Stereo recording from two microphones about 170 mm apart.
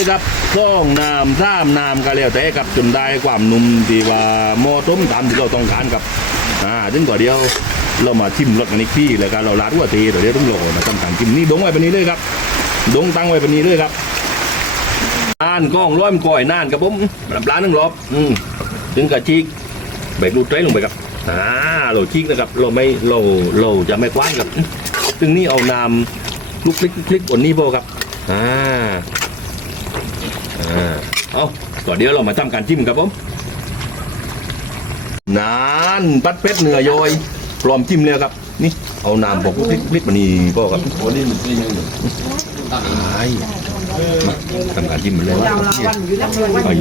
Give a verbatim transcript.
ครับซ่องน้ำซ้ำน้ำก็แล้วแต่กับจนได้ความนุ่มที่ว่าหม้อต้มตามที่เราต้องการกับอ่าถึงก่อนเดียวเรามาชิมรสมันอีกที่เลยครับเราลาดหัวตีเดี๋ยวต้องโหลมาทำการชิมนี่ดงไว้แบบนี้เลยครับดงตั้งไว้แบบนี้เลยครับอ่านกล้องร้อยมันก่อยน่านกับผมปลาหนึ่งรอบอืมถึงกระชีกใบรูดเต้ลงไปครับอ่าเราชีกนะครับเราไม่เราเราจะไม่คว้านครับถึงนี่เอาน้ำลุกคลิกคลิกบนนี้พอครับอ่าอ่าเอาก่อนเดี๋ยวเรามาทำการจิ้มครับผมนานปัดเป็ดเนื้อย่อยพร้อมจิ้มเลยครับนี่เอาน้ำบอกลุกคลิกคลิกบนนี้พอครับวันนี้มันจิ้มยังไงทำการจิ้มมันเลยว่า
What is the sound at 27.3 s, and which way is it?
Speech, 80° left.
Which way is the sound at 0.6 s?
65° left (ahead or behind).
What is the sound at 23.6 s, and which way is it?
Speech, 90° left.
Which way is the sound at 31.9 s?
90° left.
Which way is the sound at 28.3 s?
80° left.